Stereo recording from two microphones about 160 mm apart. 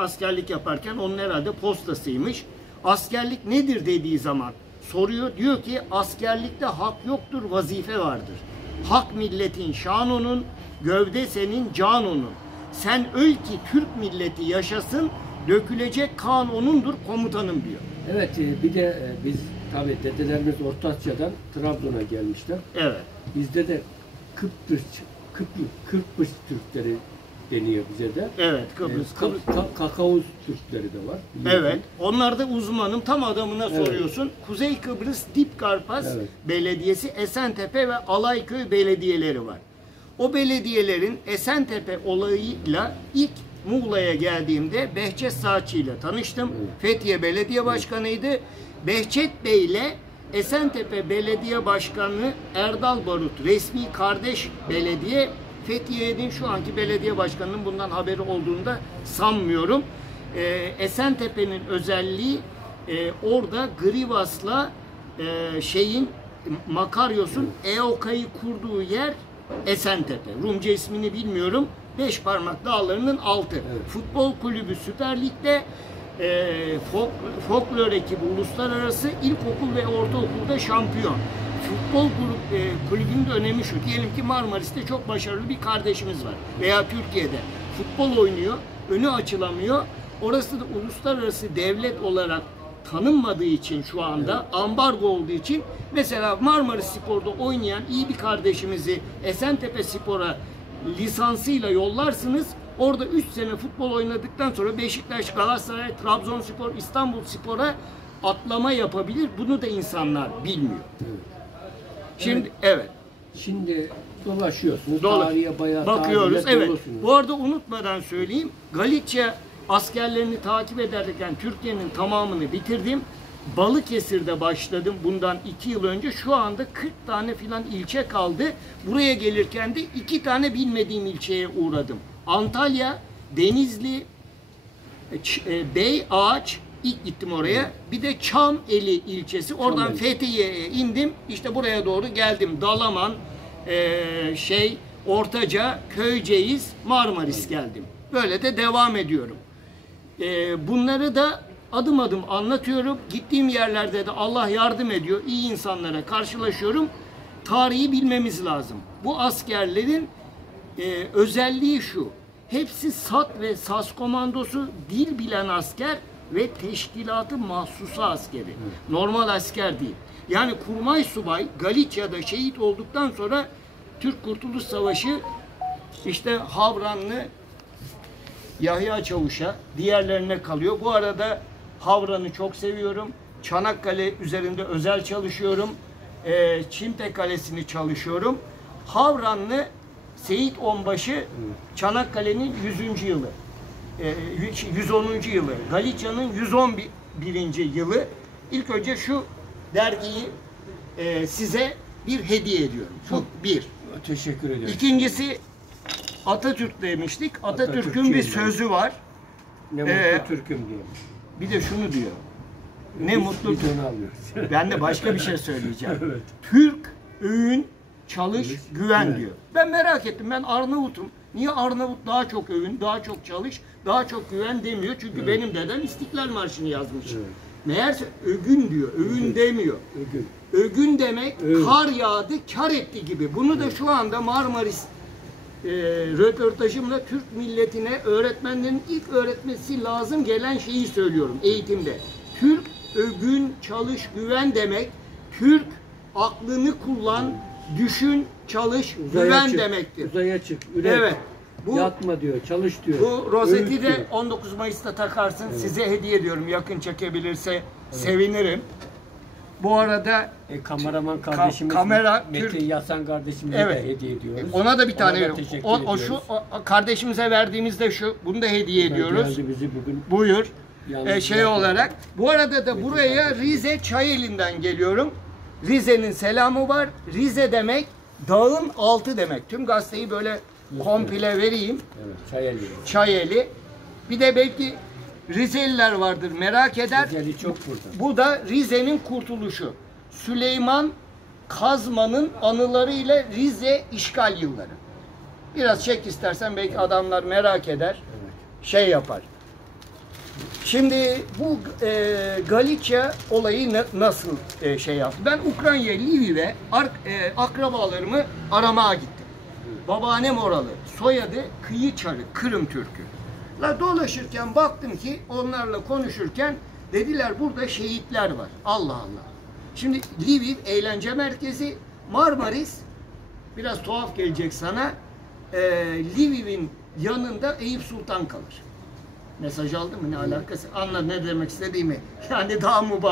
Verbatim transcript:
Askerlik yaparken onun herhalde postasıymış. Askerlik nedir dediği zaman soruyor. Diyor ki askerlikte hak yoktur, vazife vardır. Hak milletin şanunun, gövde senin canunun. Sen öl ki Türk milleti yaşasın, dökülecek kan onundur komutanım diyor. Evet, bir de biz tabi dedelerimiz Orta Asya'dan Trabzon'a gelmişler. Evet. Bizde de Kıbrıs, Kıbrıs, Kıbrıs Türkleri deniyor bize de. Evet, Kıbrıs. Ee, Kıbrıs. Ka Kakaus Türkleri de var. Evet, onlar da uzmanım. Tam adamına evet. soruyorsun. Kuzey Kıbrıs Dipkarpas evet. Belediyesi, Esentepe ve Alayköy belediyeleri var. O belediyelerin Esentepe olayıyla ilk Muğla'ya geldiğimde Behçet Saatçi ile tanıştım. Evet. Fethiye Belediye Başkanı'ydı. Behçet Bey ile Esentepe Belediye Başkanı Erdal Barut, resmi kardeş belediye. Fethiye'nin şu anki belediye başkanının bundan haberi olduğunu da sanmıyorum. Ee, Esentepe'nin özelliği e, orada Grivas'la e, şeyin Makaryos'un Eoka'yı kurduğu yer Esentepe. Rumca ismini bilmiyorum. Beşparmak Dağları'nın altı. Evet. Futbol kulübü Süper Lig'de e, folk, folklor ekibi uluslararası ilkokul ve ortaokulda şampiyon. Futbol grup, e, kulübünün de önemi şu. Diyelim ki Marmaris'te çok başarılı bir kardeşimiz var. Veya Türkiye'de futbol oynuyor. Önü açılamıyor. Orası da uluslararası devlet olarak tanınmadığı için şu anda evet. ambargo olduğu için mesela Marmaris Spor'da oynayan iyi bir kardeşimizi Esentepe Spor'a lisansıyla yollarsınız. Orada üç sene futbol oynadıktan sonra Beşiktaş, Galatasaray, Trabzonspor, İstanbulspor'a atlama yapabilir. Bunu da insanlar bilmiyor. Evet. Şimdi evet. evet. Şimdi dolaşıyorsunuz. Dolaş. Tarihe bayağı bakıyoruz. Evet. Dolusunuz. Bu arada unutmadan söyleyeyim. Galicia askerlerini takip ederken Türkiye'nin tamamını bitirdim. Balıkesir'de başladım bundan iki yıl önce. Şu anda kırk tane filan ilçe kaldı. Buraya gelirken de iki tane bilmediğim ilçeye uğradım. Antalya, Denizli, Beyağaç, ilk gittim oraya. Bir de Çameli ilçesi. Oradan Çameli. Fethiye'ye indim. İşte buraya doğru geldim. Dalaman, e, şey, Ortaca, Köyceğiz, Marmaris geldim. Böyle de devam ediyorum. E, bunları da adım adım anlatıyorum. Gittiğim yerlerde de Allah yardım ediyor. İyi insanlara karşılaşıyorum. Tarihi bilmemiz lazım. Bu askerlerin e, özelliği şu. Hepsi S A T ve S A S komandosu, dil bilen asker ve teşkilatı mahsusa askeri. Normal asker değil. Yani kurmay subay Galicia'da şehit olduktan sonra Türk Kurtuluş Savaşı işte Havranlı Yahya Çavuş'a, diğerlerine kalıyor. Bu arada Havran'ı çok seviyorum. Çanakkale üzerinde özel çalışıyorum. E, Çimpe Kalesi'ni çalışıyorum. Havranlı Seyit Onbaşı Çanakkale'nin yüzüncü yılı. E, yüz onuncu yılı. Galicia'nın yüz on birinci yılı. İlk önce şu dergiyi e, size bir hediye ediyorum. Çok bir. Teşekkür ederim. İkincisi Atatürk demiştik. Atatürk'ün bir sözü var. Ne mutlu ee, Türk'üm diyor. Bir de şunu diyor. Ne biz, mutlu Türk. Ben de başka bir şey söyleyeceğim. Evet. Türk, öğün, çalış, çalış güven evet. diyor. Ben merak ettim. Ben Arnavut'um. Niye Arnavut daha çok övün, daha çok çalış, daha çok güven demiyor? Çünkü evet. benim dedem İstiklal Marşı'nı yazmış. Evet. Meğerse ögün diyor, övün evet. demiyor. Ögün. Ögün demek evet. kar yağdı, kar etti gibi. Bunu da evet. şu anda Marmaris e, röportajımla Türk milletine öğretmenlerin ilk öğretmesi lazım gelen şeyi söylüyorum eğitimde. Türk, övün, çalış, güven demek. Türk, aklını kullan, düşün, çalış, uzaya güven çık, demektir. Uzaya çık, üret. Evet. Bu, yatma diyor, çalış diyor. Bu rozeti de on dokuz Mayıs'ta takarsın. Evet. Size hediye ediyorum. Yakın çekebilirse evet. sevinirim. Bu arada e, kameraman kardeşimiz, kamera, Metin Türk, Yasan kardeşimize evet. de hediye ediyoruz. Ona da bir tane veriyorum. O, o şu o, kardeşimize verdiğimizde şu. Bunu da hediye evet, ediyoruz. Bizi bugün buyur. Ee, şey yapalım. olarak. Bu arada da Metin buraya kardeşim. Rize Çayeli'nden geliyorum. Rize'nin selamı var. Rize demek dağın altı demek. Tüm gazeteyi böyle komple vereyim. Evet, Çayeli. Çayeli. Bir de belki Rizeliler vardır, merak eder. Rizeli çok burada. Bu da Rize'nin kurtuluşu. Süleyman Kazman'ın anılarıyla Rize işgal yılları. Biraz çek istersen, belki evet. adamlar merak eder. Evet. Şey yapar. Şimdi bu e, Galicia olayı na, nasıl e, şey yaptı? Ben Ukrayna, Lviv'e e, akrabalarımı aramaya gittim. Babaannem oralı. Soyadı Kıyıçarı, Kırım Türk'ü. La dolaşırken baktım ki onlarla konuşurken dediler burada şehitler var. Allah Allah. Şimdi Lviv eğlence merkezi, Marmaris biraz tuhaf gelecek sana. E, Lviv'in yanında Eyüp Sultan kalır. Mesaj aldın mı? Ne alakası? Anla ne demek istediğimi. Yani daha mübarek.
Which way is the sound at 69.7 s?
Centre (ahead or behind).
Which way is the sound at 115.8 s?
5° left (ahead or behind).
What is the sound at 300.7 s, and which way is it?
Speech, 15° left (ahead or behind).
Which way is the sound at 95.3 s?
Centre (ahead or behind).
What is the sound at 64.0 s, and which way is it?
Speech, centre (ahead or behind).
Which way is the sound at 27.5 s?
25° left (ahead or behind).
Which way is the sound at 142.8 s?
Centre (ahead or behind).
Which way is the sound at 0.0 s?
5° right (ahead or behind).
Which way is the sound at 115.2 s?
20° left (ahead or behind).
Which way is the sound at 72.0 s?
5° right (ahead or behind).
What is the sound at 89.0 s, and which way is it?
Speech, centre (ahead or behind).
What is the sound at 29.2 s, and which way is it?
Speech, 25° left (ahead or behind).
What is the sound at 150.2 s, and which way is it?
Speech, 5° right (ahead or behind).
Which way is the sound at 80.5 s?
Centre (ahead or behind).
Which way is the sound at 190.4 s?
5° left (ahead or behind).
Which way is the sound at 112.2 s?
Centre (ahead or behind).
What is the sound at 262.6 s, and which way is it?
Speech, 25° left (ahead or behind).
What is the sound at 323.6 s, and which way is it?
Speech, 5° left (ahead or behind).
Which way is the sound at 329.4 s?
Centre (ahead or behind).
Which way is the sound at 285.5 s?
5° right (ahead or behind).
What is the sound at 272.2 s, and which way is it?
A man's voice, 20° right (ahead or behind).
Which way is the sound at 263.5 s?
Centre (ahead or behind).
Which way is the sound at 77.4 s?
Centre (ahead or behind).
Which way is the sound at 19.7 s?
25° left (ahead or behind).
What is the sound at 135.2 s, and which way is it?
Speech, centre (ahead or behind).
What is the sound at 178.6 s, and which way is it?
A man's voice, centre (ahead or behind).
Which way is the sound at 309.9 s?
5° right (ahead or behind).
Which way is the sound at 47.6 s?
Centre (ahead or behind).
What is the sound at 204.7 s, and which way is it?
Speech, centre (ahead or behind).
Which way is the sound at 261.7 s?
10° right (ahead or behind).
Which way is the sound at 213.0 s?
5° right (ahead or behind).